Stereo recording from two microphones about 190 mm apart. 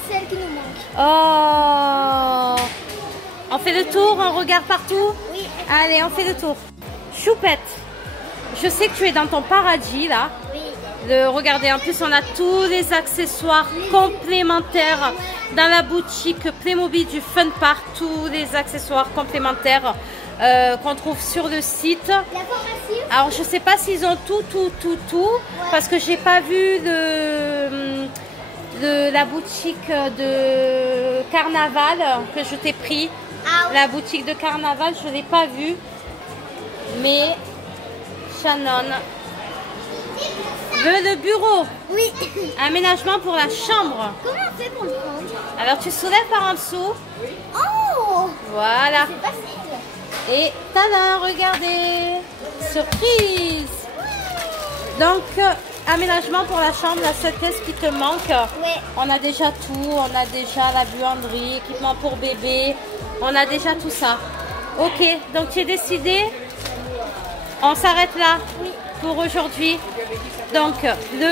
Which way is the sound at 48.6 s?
5° left (ahead or behind).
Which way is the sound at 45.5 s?
Centre (ahead or behind).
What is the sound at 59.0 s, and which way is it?
Speech, 20° right (ahead or behind).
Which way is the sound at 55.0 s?
15° left (ahead or behind).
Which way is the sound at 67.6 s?
Centre (ahead or behind).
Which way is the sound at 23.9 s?
Centre (ahead or behind).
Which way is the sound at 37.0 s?
20° left (ahead or behind).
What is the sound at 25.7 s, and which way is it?
Speech, 10° left (ahead or behind).